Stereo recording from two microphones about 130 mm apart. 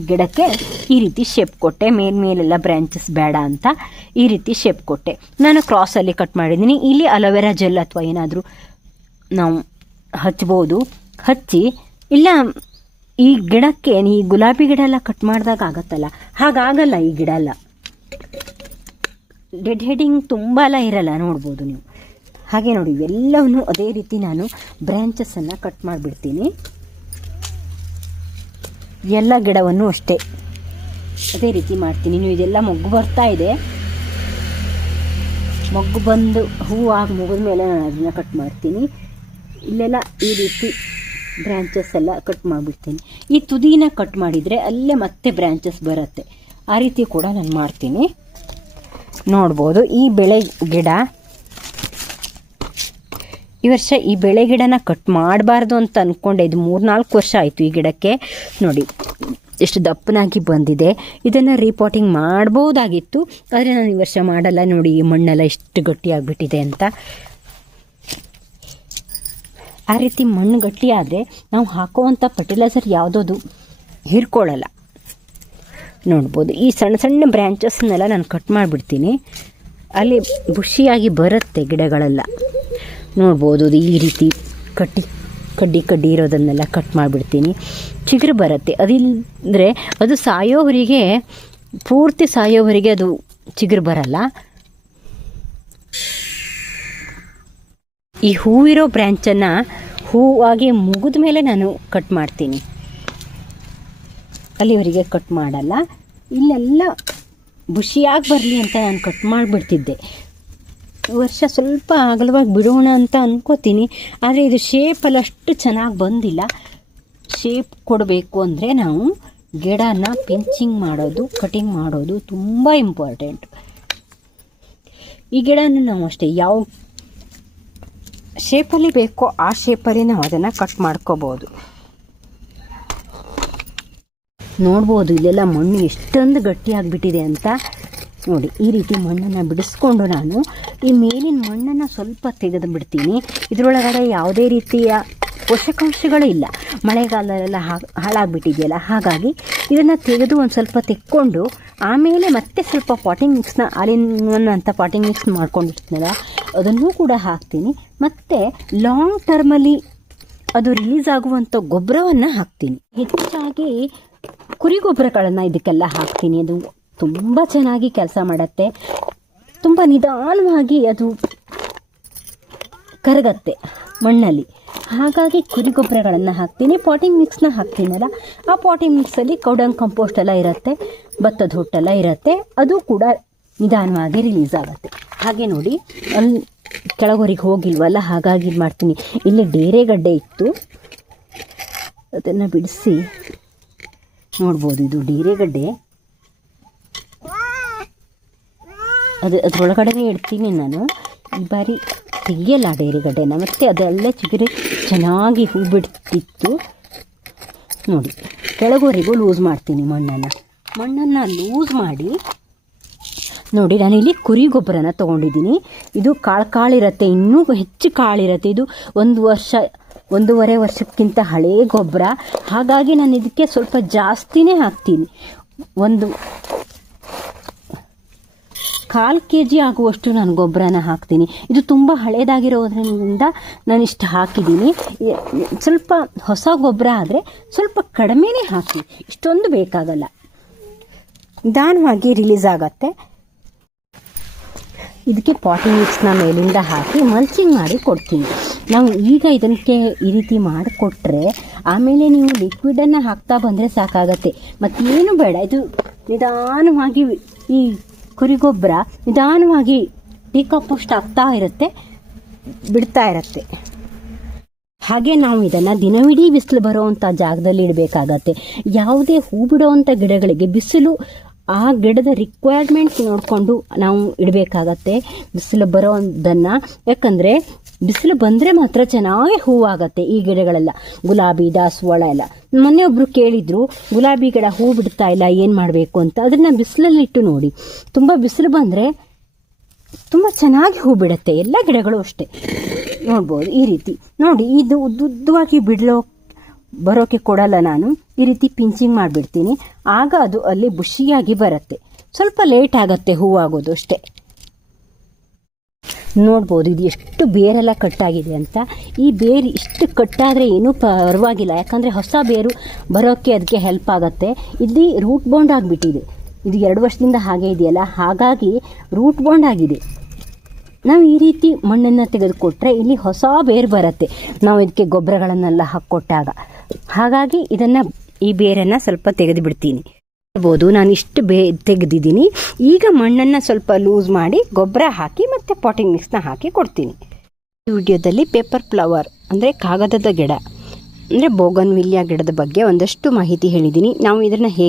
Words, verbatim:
ಗಿಡಕ್ಕೆ ಈ ರೀತಿ ಶೇಪ್ ಕೊಟ್ಟೆ. ಮೇಲ್ಮೇಲೆಲ್ಲ ಬ್ರಾಂಚಸ್ ಬೇಡ ಅಂತ ಈ ರೀತಿ ಶೇಪ್ ಕೊಟ್ಟೆ. ನಾನು ಕ್ರಾಸಲ್ಲಿ ಕಟ್ ಮಾಡಿದ್ದೀನಿ. ಇಲ್ಲಿ ಅಲೋವೆರಾ ಜೆಲ್ ಅಥವಾ ಏನಾದರೂ ನಾವು ಹಚ್ಬೋದು. ಹಚ್ಚಿ ಇಲ್ಲ ಈ ಗಿಡಕ್ಕೆ ಈ ಗುಲಾಬಿ ಗಿಡ ಎಲ್ಲ ಕಟ್ ಮಾಡಿದಾಗ ಆಗತ್ತಲ್ಲ, ಹಾಗಾಗಲ್ಲ. ಈ ಗಿಡ ಎಲ್ಲ ಡೆಡ್ ಹೆಡಿಂಗ್ ತುಂಬ ಎಲ್ಲ ಇರಲ್ಲ, ನೋಡ್ಬೋದು ನೀವು. ಹಾಗೆ ನೋಡಿ ಎಲ್ಲವನ್ನೂ ಅದೇ ರೀತಿ ನಾನು ಬ್ರ್ಯಾಂಚಸ್ಸನ್ನು ಕಟ್ ಮಾಡಿಬಿಡ್ತೀನಿ. ಎಲ್ಲ ಗಿಡವನ್ನು ಅಷ್ಟೇ ಅದೇ ರೀತಿ ಮಾಡ್ತೀನಿ. ನೀವು ಇದೆಲ್ಲ ಮೊಗ್ಗು ಬರ್ತಾ ಇದೆ, ಮೊಗ್ಗು ಬಂದು ಹೂವಾಗಿ ಮುಗಿದ ಮೇಲೆ ನಾನು ಅದನ್ನು ಕಟ್ ಮಾಡ್ತೀನಿ. ಇಲ್ಲೆಲ್ಲ ಈ ರೀತಿ ಬ್ರ್ಯಾಂಚಸ್ ಎಲ್ಲ ಕಟ್ ಮಾಡಿಬಿಡ್ತೀನಿ. ಈ ತುದಿನ ಕಟ್ ಮಾಡಿದರೆ ಅಲ್ಲೇ ಮತ್ತೆ ಬ್ರ್ಯಾಂಚಸ್ ಬರುತ್ತೆ. ಆ ರೀತಿ ಕೂಡ ನಾನು ಮಾಡ್ತೀನಿ. ನೋಡ್ಬೋದು ಈ ಬೆಳೆ ಗಿಡ, ಈ ವರ್ಷ ಈ ಬೆಳೆ ಗಿಡನ ಕಟ್ ಮಾಡಬಾರ್ದು ಅಂತ ಅಂದ್ಕೊಂಡೆ. ಇದು ಮೂರು ನಾಲ್ಕು ವರ್ಷ ಆಯಿತು ಈ ಗಿಡಕ್ಕೆ. ನೋಡಿ ಎಷ್ಟು ದಪ್ಪನಾಗಿ ಬಂದಿದೆ. ಇದನ್ನು ರೀಪಾಟಿಂಗ್ ಮಾಡ್ಬೋದಾಗಿತ್ತು, ಆದರೆ ನಾನು ಈ ವರ್ಷ ಮಾಡಲ್ಲ. ನೋಡಿ ಈ ಮಣ್ಣೆಲ್ಲ ಎಷ್ಟು ಗಟ್ಟಿಯಾಗಿಬಿಟ್ಟಿದೆ ಅಂತ. ಆ ರೀತಿ ಮಣ್ಣು ಗಟ್ಟಿ ಆದರೆ ನಾವು ಹಾಕುವಂಥ ಫರ್ಟಿಲೈಸರ್ ಯಾವುದದು ಹೀರ್ಕೊಳ್ಳಲ್ಲ. ನೋಡ್ಬೋದು ಈ ಸಣ್ಣ ಸಣ್ಣ ಬ್ರ್ಯಾಂಚಸ್ನೆಲ್ಲ ನಾನು ಕಟ್ ಮಾಡಿಬಿಡ್ತೀನಿ. ಅಲ್ಲಿ ಬುಷಿಯಾಗಿ ಬರುತ್ತೆ ಗಿಡಗಳೆಲ್ಲ. ನೋಡ್ಬೋದು ಈ ರೀತಿ ಕಟ್ಟಿ ಕಡ್ಡಿ ಕಡ್ಡಿ ಇರೋದನ್ನೆಲ್ಲ ಕಟ್ ಮಾಡಿಬಿಡ್ತೀನಿ. ಚಿಗುರು ಬರುತ್ತೆ. ಅದಿಲ್ಲದ್ರೆ ಅದು ಸಾಯೋವರಿಗೆ, ಪೂರ್ತಿ ಸಾಯೋವರಿಗೆ ಅದು ಚಿಗುರು ಬರಲ್ಲ. ಈ ಹೂವಿರೋ ಬ್ರ್ಯಾಂಚನ್ನು ಹೂವಾಗಿ ಮುಗಿದ ಮೇಲೆ ನಾನು ಕಟ್ ಮಾಡ್ತೀನಿ, ಅಲ್ಲಿವರೆಗೆ ಕಟ್ ಮಾಡಲ್ಲ. ಇಲ್ಲೆಲ್ಲ ಬುಷಿಯಾಗಿ ಬರಲಿ ಅಂತ ನಾನು ಕಟ್ ಮಾಡಿಬಿಡ್ತಿದ್ದೆ. ಈ ವರ್ಷ ಸ್ವಲ್ಪ ಅಗಲವಾಗಿ ಬಿಡೋಣ ಅಂತ ಅನ್ಕೋತೀನಿ, ಆದರೆ ಇದು ಶೇಪಲ್ಲಿ ಅಷ್ಟು ಚೆನ್ನಾಗಿ ಬಂದಿಲ್ಲ. ಶೇಪ್ ಕೊಡಬೇಕು ಅಂದರೆ ನಾವು ಗಿಡನ ಪಿಂಚಿಂಗ್ ಮಾಡೋದು, ಕಟಿಂಗ್ ಮಾಡೋದು ತುಂಬ ಇಂಪಾರ್ಟೆಂಟ್. ಈ ಗಿಡನ ನಾವು ಅಷ್ಟೇ ಯಾವ ಶೇಪಲ್ಲಿ ಬೇಕೋ ಆ ಶೇಪಲ್ಲಿ ನಾವು ಅದನ್ನು ಕಟ್ ಮಾಡ್ಕೋಬೋದು. ನೋಡ್ಬೋದು ಇಲ್ಲೆಲ್ಲ ಮಣ್ಣು ಎಷ್ಟೊಂದು ಗಟ್ಟಿಯಾಗಿಬಿಟ್ಟಿದೆ ಅಂತ. ನೋಡಿ ಈ ರೀತಿ ಮಣ್ಣನ್ನು ಬಿಡಿಸ್ಕೊಂಡು ನಾನು ಈ ಮೇಲಿನ ಮಣ್ಣನ್ನು ಸ್ವಲ್ಪ ತೆಗೆದು ಬಿಡ್ತೀನಿ. ಇದರೊಳಗಡೆ ಯಾವುದೇ ರೀತಿಯ ಪೋಷಕಾಂಶಗಳು ಇಲ್ಲ, ಮಳೆಗಾಲದಲ್ಲೆಲ್ಲ ಹಾಳಾಗಿಬಿಟ್ಟಿದೆಯಲ್ಲ. ಹಾಗಾಗಿ ಇದನ್ನು ತೆಗೆದು ಒಂದು ಸ್ವಲ್ಪ ತೆಕ್ಕೊಂಡು ಆಮೇಲೆ ಮತ್ತೆ ಸ್ವಲ್ಪ ಪಾಟಿಂಗ್ ಮಿಕ್ಸ್ನ ಆಲಿನ್ ಅಂತ ಪಾಟಿಂಗ್ ಮಿಕ್ಸ್ ಮಾಡ್ಕೊಂಡಿರ್ತೀನಲ್ಲ ಅದನ್ನು ಕೂಡ ಹಾಕ್ತೀನಿ. ಮತ್ತು ಲಾಂಗ್ ಟರ್ಮಲ್ಲಿ ಅದು ರಿಲೀಸ್ ಆಗುವಂಥ ಗೊಬ್ಬರವನ್ನು ಹಾಕ್ತೀನಿ. ಹೆಚ್ಚಾಗಿ ಕುರಿ ಗೊಬ್ಬರಗಳನ್ನು ಇದಕ್ಕೆಲ್ಲ ಹಾಕ್ತೀನಿ. ಅದು ತುಂಬ ಚೆನ್ನಾಗಿ ಕೆಲಸ ಮಾಡುತ್ತೆ. ತುಂಬ ನಿಧಾನವಾಗಿ ಅದು ಕರಗತ್ತೆ ಮಣ್ಣಲ್ಲಿ. ಹಾಗಾಗಿ ಕುರಿ ಗೊಬ್ಬರಗಳನ್ನು ಹಾಕ್ತೀನಿ. ಪಾಟಿಂಗ್ ಮಿಕ್ಸ್ನ ಹಾಕ್ತೀನಲ್ಲ, ಆ ಪಾಟಿಂಗ್ ಮಿಕ್ಸಲ್ಲಿ ಕೌಡಂಗ್ ಕಂಪೋಸ್ಟ್ ಎಲ್ಲ ಇರುತ್ತೆ, ಭತ್ತದ ಹೊಟ್ಟೆಲ್ಲ ಇರುತ್ತೆ. ಅದು ಕೂಡ ನಿಧಾನವಾಗಿ ರಿಲೀಸ್ ಆಗುತ್ತೆ. ಹಾಗೆ ನೋಡಿ ಅಲ್ಲಿ ಕೆಳಗವರೆಗೆ ಹೋಗಿಲ್ವಲ್ಲ, ಹಾಗಾಗಿ ಮಾಡ್ತೀನಿ. ಇಲ್ಲಿ ಡೇರೆಗಡ್ಡೆ ಇತ್ತು, ಅದನ್ನು ಬಿಡಿಸಿ ನೋಡ್ಬೋದು. ಇದು ಡೀರೆಗಡ್ಡೆ, ಅದು ಅದರೊಳಗಡೆ ಇಡ್ತೀನಿ ನಾನು. ಈ ಬಾರಿ ತೆಗಿಯಲ್ಲ ಡೇರೆಗಡ್ಡೆನ, ಮತ್ತು ಅದೆಲ್ಲ ಚಿಗುರಿ ಚೆನ್ನಾಗಿ ಹೂ ಬಿಡ್ತಿತ್ತು ನೋಡಿ. ಕೆಳಗೋರಿಗೂ ಲೂಸ್ ಮಾಡ್ತೀನಿ ಮಣ್ಣನ್ನು ಮಣ್ಣನ್ನು ಲೂಸ್ ಮಾಡಿ ನೋಡಿ. ನಾನಿಲ್ಲಿ ಕುರಿ ಗೊಬ್ಬರನ ತೊಗೊಂಡಿದ್ದೀನಿ. ಇದು ಕಾಳು ಕಾಳಿರುತ್ತೆ, ಇನ್ನೂ ಹೆಚ್ಚು ಕಾಳಿರುತ್ತೆ. ಇದು ಒಂದು ವರ್ಷ ಒಂದೂವರೆ ವರ್ಷಕ್ಕಿಂತ ಹಳೆಯ ಗೊಬ್ಬರ, ಹಾಗಾಗಿ ನಾನು ಇದಕ್ಕೆ ಸ್ವಲ್ಪ ಜಾಸ್ತಿನೇ ಹಾಕ್ತೀನಿ. ಒಂದು ಕಾಲು ಕೆ ಜಿ ಆಗುವಷ್ಟು ನಾನು ಗೊಬ್ಬರನ ಹಾಕ್ತೀನಿ. ಇದು ತುಂಬ ಹಳೇದಾಗಿರೋದ್ರಿಂದ ನಾನು ಇಷ್ಟು ಹಾಕಿದ್ದೀನಿ. ಸ್ವಲ್ಪ ಹೊಸ ಗೊಬ್ಬರ ಆದರೆ ಸ್ವಲ್ಪ ಕಡಿಮೆನೇ ಹಾಕಿ, ಇಷ್ಟೊಂದು ಬೇಕಾಗಲ್ಲ, ನಿಧಾನವಾಗಿ ರಿಲೀಸ್ ಆಗತ್ತೆ. ಇದಕ್ಕೆ ಪಾಟಿಂಗ್ ಮಿಕ್ಸ್ನ ಮೇಲಿಂದ ಹಾಕಿ ಮಲ್ಚಿಂಗ್ ಮಾಡಿ ಕೊಡ್ತೀನಿ. ನಾವು ಈಗ ಇದಕ್ಕೆ ಈ ರೀತಿ ಮಾಡಿಕೊಟ್ರೆ ಆಮೇಲೆ ನೀವು ಲಿಕ್ವಿಡನ್ನು ಹಾಕ್ತಾ ಬಂದರೆ ಸಾಕಾಗತ್ತೆ, ಮತ್ತೇನು ಬೇಡ. ಇದು ನಿಧಾನವಾಗಿ ಈ ಕುರಿಗೊಬ್ಬರ ನಿಧಾನವಾಗಿ ಡಿಕಂಪೋಸ್ಟ್ ಆಗ್ತಾ ಇರುತ್ತೆ, ಬಿಡ್ತಾ ಇರುತ್ತೆ. ಹಾಗೆ ನಾವು ಇದನ್ನು ದಿನವಿಡೀ ಬಿಸಿಲು ಬರೋವಂಥ ಜಾಗದಲ್ಲಿ ಇಡಬೇಕಾಗತ್ತೆ. ಯಾವುದೇ ಹೂ ಬಿಡುವಂಥ ಗಿಡಗಳಿಗೆ ಬಿಸಿಲು ಆ ಗಿಡದ ರಿಕ್ವೈರ್ಮೆಂಟ್ ನೋಡಿಕೊಂಡು ನಾವು ಇಡಬೇಕಾಗತ್ತೆ ಬಿಸಿಲು ಬರೋದನ್ನು. ಯಾಕಂದರೆ ಬಿಸಿಲು ಬಂದರೆ ಮಾತ್ರ ಚೆನ್ನಾಗಿ ಹೂವಾಗತ್ತೆ ಈ ಗಿಡಗಳೆಲ್ಲ, ಗುಲಾಬಿ, ದಾಸವಾಳ ಎಲ್ಲ. ಮೊನ್ನೆ ಒಬ್ಬರು ಕೇಳಿದರು ಗುಲಾಬಿ ಗಿಡ ಹೂ ಬಿಡ್ತಾ ಇಲ್ಲ, ಏನು ಮಾಡಬೇಕು ಅಂತ. ಅದನ್ನು ಬಿಸಿಲಲ್ಲಿಟ್ಟು ನೋಡಿ. ತುಂಬ ಬಿಸಿಲು ಬಂದರೆ ತುಂಬ ಚೆನ್ನಾಗಿ ಹೂ ಬಿಡುತ್ತೆ. ಎಲ್ಲ ಗಿಡಗಳು ಅಷ್ಟೇ ನೋಡ್ಬೋದು. ಈ ರೀತಿ ನೋಡಿ, ಇದು ಉದ್ದುದ್ದವಾಗಿ ಬಿಡಲೋ ಬರೋಕ್ಕೆ ಕೊಡಲ್ಲ ನಾನು. ಈ ರೀತಿ ಪಿಂಚಿಂಗ್ ಮಾಡಿಬಿಡ್ತೀನಿ, ಆಗ ಅದು ಅಲ್ಲಿ ಬುಷಿಯಾಗಿ ಬರುತ್ತೆ. ಸ್ವಲ್ಪ ಲೇಟ್ ಆಗುತ್ತೆ ಹೂವಾಗೋದು ಅಷ್ಟೇ. ನೋಡ್ಬೋದು ಇದು ಎಷ್ಟು ಬೇರೆಲ್ಲ ಕಟ್ಟಾಗಿದೆ ಅಂತ. ಈ ಬೇರು ಇಷ್ಟು ಕಟ್ಟಾದರೆ ಏನೂ ಪರವಾಗಿಲ್ಲ, ಯಾಕಂದರೆ ಹೊಸ ಬೇರು ಬರೋಕ್ಕೆ ಅದಕ್ಕೆ ಹೆಲ್ಪ್ ಆಗುತ್ತೆ. ಇಲ್ಲಿ ರೂಟ್ ಬಾಂಡ್ ಆಗಿಬಿಟ್ಟಿದೆ, ಇದು ಎರಡು ವರ್ಷದಿಂದ ಹಾಗೆ ಇದೆಯಲ್ಲ, ಹಾಗಾಗಿ ರೂಟ್ ಬಾಂಡ್ ಆಗಿದೆ. ನಾವು ಈ ರೀತಿ ಮಣ್ಣನ್ನು ತೆಗೆದುಕೊಟ್ರೆ ಇಲ್ಲಿ ಹೊಸ ಬೇರು ಬರುತ್ತೆ, ನಾವು ಇದಕ್ಕೆ ಗೊಬ್ಬರಗಳನ್ನೆಲ್ಲ ಹಾಕ್ಕೊಟ್ಟಾಗ. ಹಾಗಾಗಿ ಇದನ್ನು ಈ ಬೇರನ್ನು ಸ್ವಲ್ಪ ತೆಗೆದು ಬಿಡ್ತೀನಿ. ನೋಡ್ಬೋದು ನಾನು ಇಷ್ಟು ಬೇ ತೆಗೆದಿದ್ದೀನಿ. ಈಗ ಮಣ್ಣನ್ನು ಸ್ವಲ್ಪ ಲೂಸ್ ಮಾಡಿ ಗೊಬ್ಬರ ಹಾಕಿ ಮತ್ತು ಪಾಟಿಂಗ್ ಮಿಕ್ಸ್ನ ಹಾಕಿ ಕೊಡ್ತೀನಿ. ಈ ವಿಡಿಯೋದಲ್ಲಿ ಪೇಪರ್ ಫ್ಲವರ್ ಅಂದರೆ ಕಾಗದದ ಗಿಡ ಅಂದರೆ ಬೋಗನ್ ವಿಲಿಯಾ ಗಿಡದ ಬಗ್ಗೆ ಒಂದಷ್ಟು ಮಾಹಿತಿ ಹೇಳಿದ್ದೀನಿ. ನಾವು ಇದನ್ನು ಹೇಗೆ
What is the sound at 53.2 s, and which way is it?
A woman's voice, 5° right (ahead or behind).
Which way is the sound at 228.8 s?
45° right (ahead or behind).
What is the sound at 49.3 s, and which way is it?
Speech, 5° right (ahead or behind).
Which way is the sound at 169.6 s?
35° right (ahead or behind).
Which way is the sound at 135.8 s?
20° right (ahead or behind).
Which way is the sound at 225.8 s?
25° right (ahead or behind).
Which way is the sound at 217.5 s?
40° right (ahead or behind).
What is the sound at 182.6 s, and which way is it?
Speech, 30° right (ahead or behind).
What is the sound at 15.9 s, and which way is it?
Speech, 5° right (ahead or behind).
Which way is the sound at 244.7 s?
25° right (ahead or behind).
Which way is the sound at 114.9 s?
40° left (ahead or behind).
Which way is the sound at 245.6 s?
15° right (ahead or behind).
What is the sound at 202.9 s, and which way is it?
Speech, 55° right (ahead or behind).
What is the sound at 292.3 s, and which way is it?
Speech, 5° right (ahead or behind).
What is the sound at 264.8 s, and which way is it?
Speech, 40° right (ahead or behind).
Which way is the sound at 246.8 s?
15° right (ahead or behind).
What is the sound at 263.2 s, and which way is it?
Speech, 30° right (ahead or behind).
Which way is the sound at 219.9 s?
25° right (ahead or behind).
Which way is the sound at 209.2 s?
25° right (ahead or behind).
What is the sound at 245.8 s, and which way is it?
Speech, 25° right (ahead or behind).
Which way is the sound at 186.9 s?
35° right (ahead or behind).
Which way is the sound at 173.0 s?
40° right (ahead or behind).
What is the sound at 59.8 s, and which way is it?
A woman's voice, 15° right (ahead or behind).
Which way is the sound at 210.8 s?
30° right (ahead or behind).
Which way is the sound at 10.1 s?
15° right (ahead or behind).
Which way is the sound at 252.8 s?
35° right (ahead or behind).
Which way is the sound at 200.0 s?
40° right (ahead or behind).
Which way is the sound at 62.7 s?
55° right (ahead or behind).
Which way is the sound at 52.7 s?
25° right (ahead or behind).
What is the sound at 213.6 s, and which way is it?
Speech, 35° right (ahead or behind).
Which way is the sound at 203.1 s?
40° right (ahead or behind).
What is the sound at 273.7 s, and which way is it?
Speech, 50° right (ahead or behind).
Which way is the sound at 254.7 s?
50° right (ahead or behind).